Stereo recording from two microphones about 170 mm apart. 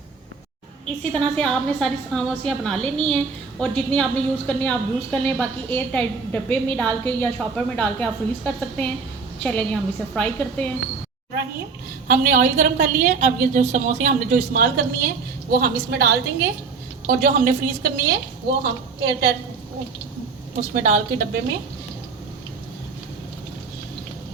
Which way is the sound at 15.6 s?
65° right (ahead or behind).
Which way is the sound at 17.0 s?
50° right (ahead or behind).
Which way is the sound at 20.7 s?
45° right (ahead or behind).